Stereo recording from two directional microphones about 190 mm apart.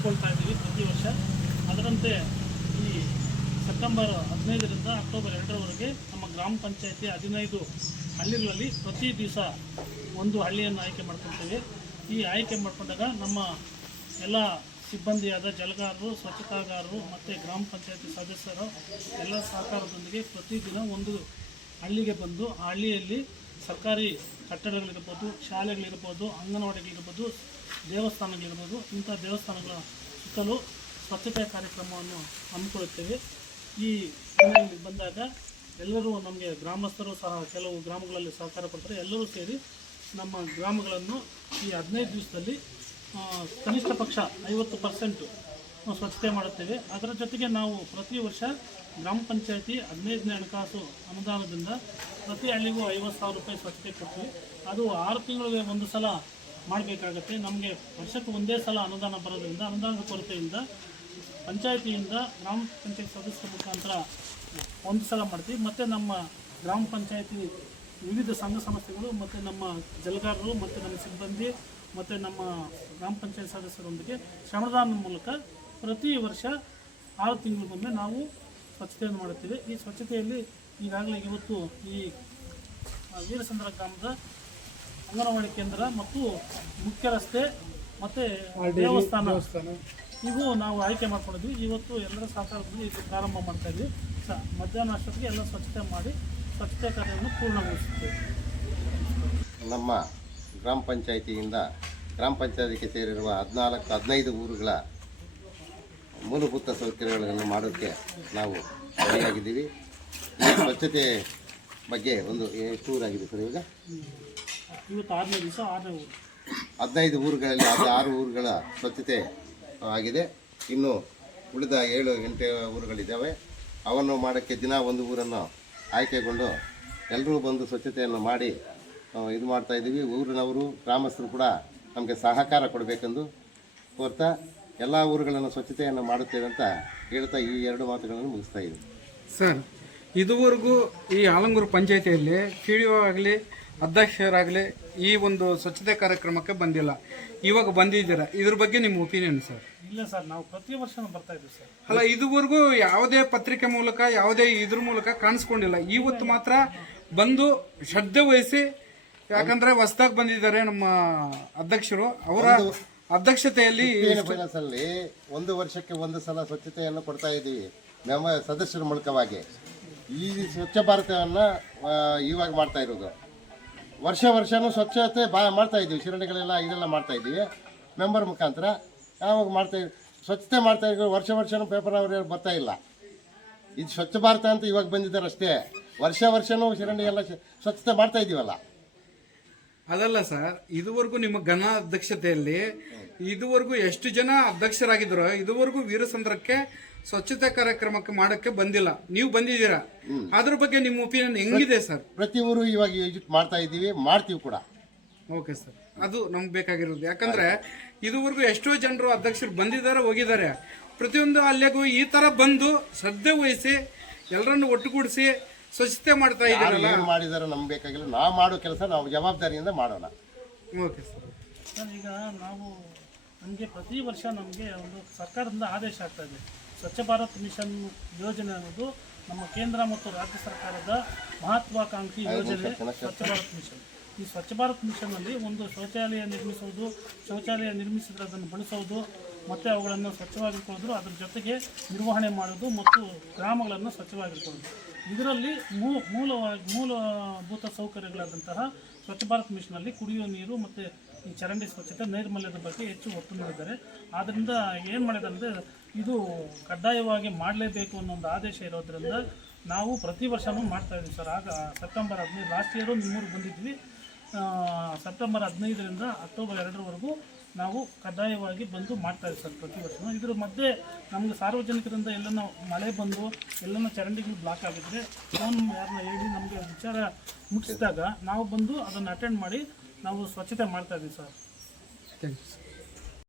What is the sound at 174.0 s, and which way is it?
Speech, 5° right (ahead or behind).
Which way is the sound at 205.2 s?
55° right (ahead or behind).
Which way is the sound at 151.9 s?
75° right (ahead or behind).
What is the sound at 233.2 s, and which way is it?
A man's voice, 40° right (ahead or behind).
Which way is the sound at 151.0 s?
20° right (ahead or behind).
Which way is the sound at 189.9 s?
60° right (ahead or behind).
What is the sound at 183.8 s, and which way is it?
Speech, 5° right (ahead or behind).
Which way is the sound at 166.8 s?
25° right (ahead or behind).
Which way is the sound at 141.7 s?
80° right.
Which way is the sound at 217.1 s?
5° right (ahead or behind).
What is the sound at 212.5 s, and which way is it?
A man's voice, 65° right (ahead or behind).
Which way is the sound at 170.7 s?
5° right (ahead or behind).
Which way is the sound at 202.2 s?
5° right (ahead or behind).